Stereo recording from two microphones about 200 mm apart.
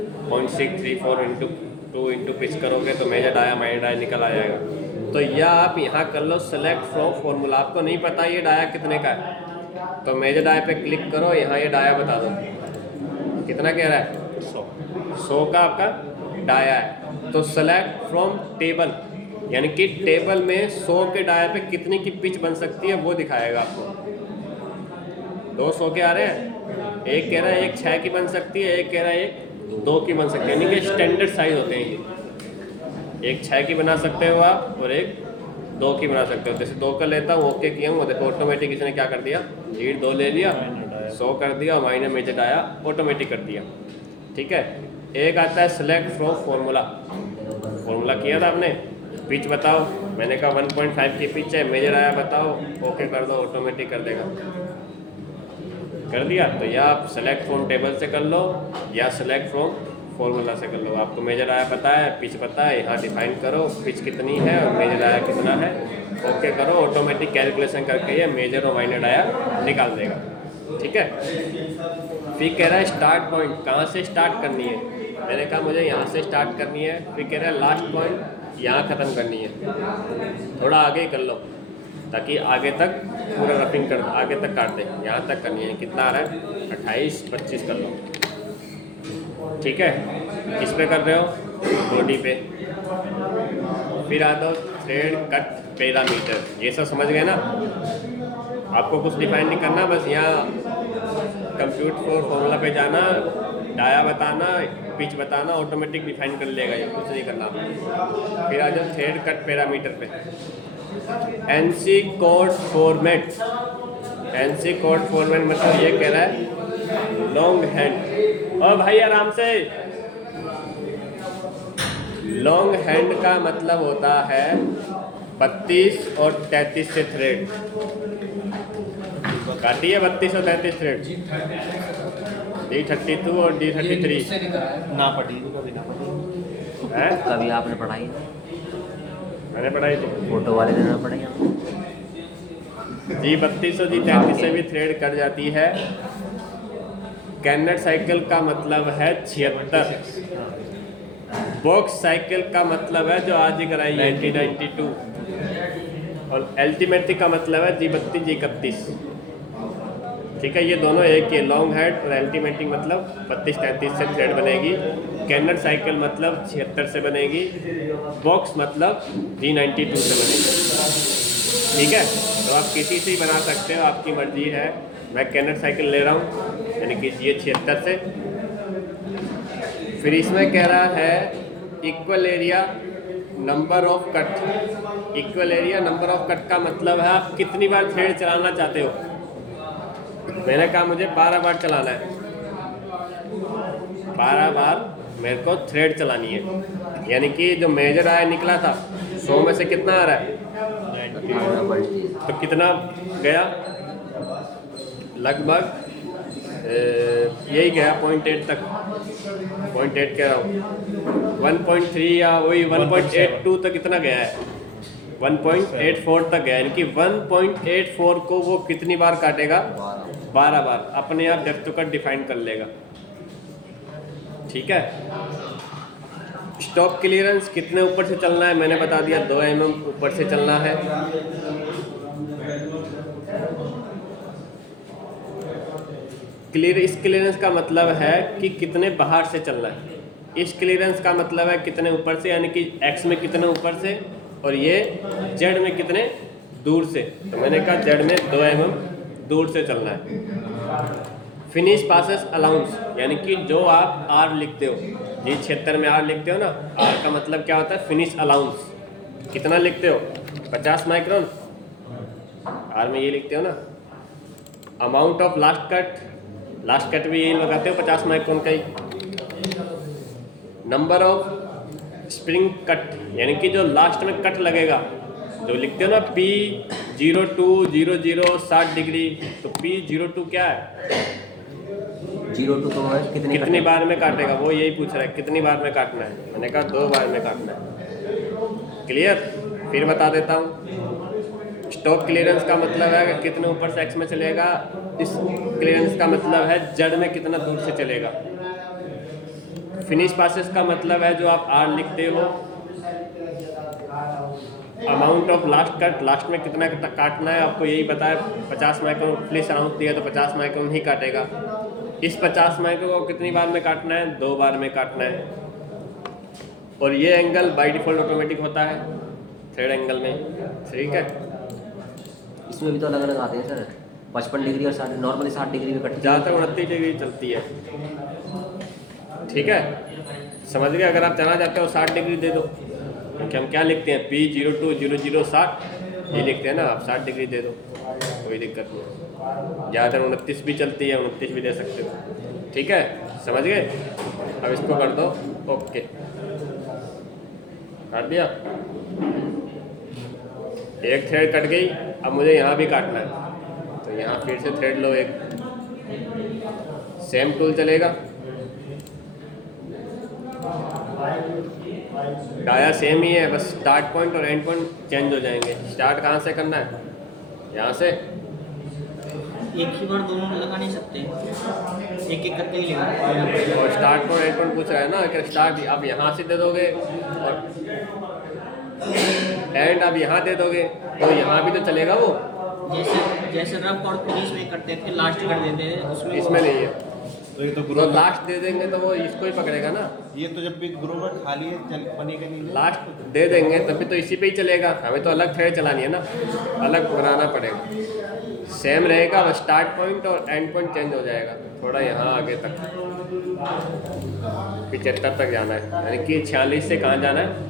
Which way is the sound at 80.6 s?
50° left (ahead or behind).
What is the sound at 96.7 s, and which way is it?
A man's voice, 50° left (ahead or behind).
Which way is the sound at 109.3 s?
50° left (ahead or behind).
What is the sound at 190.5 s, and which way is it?
A man's voice, 50° left (ahead or behind).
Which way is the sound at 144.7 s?
50° left (ahead or behind).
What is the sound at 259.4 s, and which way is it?
A man's voice, 50° left (ahead or behind).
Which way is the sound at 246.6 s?
50° left (ahead or behind).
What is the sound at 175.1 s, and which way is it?
A man's voice, 45° left (ahead or behind).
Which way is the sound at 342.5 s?
50° left (ahead or behind).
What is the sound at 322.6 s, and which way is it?
A man's voice, 15° right (ahead or behind).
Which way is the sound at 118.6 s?
45° left (ahead or behind).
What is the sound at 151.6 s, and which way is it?
A man's voice, 50° left (ahead or behind).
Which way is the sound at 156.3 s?
50° left (ahead or behind).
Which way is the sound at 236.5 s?
50° left (ahead or behind).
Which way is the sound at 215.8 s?
45° left (ahead or behind).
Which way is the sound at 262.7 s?
50° left (ahead or behind).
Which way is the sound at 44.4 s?
50° left (ahead or behind).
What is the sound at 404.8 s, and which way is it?
A man's voice, 50° left (ahead or behind).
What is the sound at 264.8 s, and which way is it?
A man's voice, 50° left (ahead or behind).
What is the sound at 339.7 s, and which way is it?
A man's voice, 50° left (ahead or behind).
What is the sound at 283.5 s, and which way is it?
A man's voice, 50° left (ahead or behind).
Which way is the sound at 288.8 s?
50° left (ahead or behind).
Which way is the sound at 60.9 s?
45° left (ahead or behind).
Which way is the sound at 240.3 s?
50° left (ahead or behind).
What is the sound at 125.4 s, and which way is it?
A man's voice, 45° left (ahead or behind).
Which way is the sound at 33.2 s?
50° left (ahead or behind).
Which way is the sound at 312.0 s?
50° left (ahead or behind).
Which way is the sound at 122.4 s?
50° left (ahead or behind).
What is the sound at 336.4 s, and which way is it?
A man's voice, 50° left (ahead or behind).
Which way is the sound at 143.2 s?
45° left (ahead or behind).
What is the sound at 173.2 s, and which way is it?
A man's voice, 50° left (ahead or behind).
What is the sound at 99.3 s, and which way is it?
A man's voice, 50° left (ahead or behind).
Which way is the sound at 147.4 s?
50° left (ahead or behind).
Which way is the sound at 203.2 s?
50° left (ahead or behind).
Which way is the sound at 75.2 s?
50° left (ahead or behind).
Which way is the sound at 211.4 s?
50° left (ahead or behind).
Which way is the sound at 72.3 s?
50° left (ahead or behind).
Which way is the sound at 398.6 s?
50° left (ahead or behind).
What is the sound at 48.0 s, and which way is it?
A man's voice, 50° left (ahead or behind).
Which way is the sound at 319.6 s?
50° left (ahead or behind).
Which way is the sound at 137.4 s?
10° right (ahead or behind).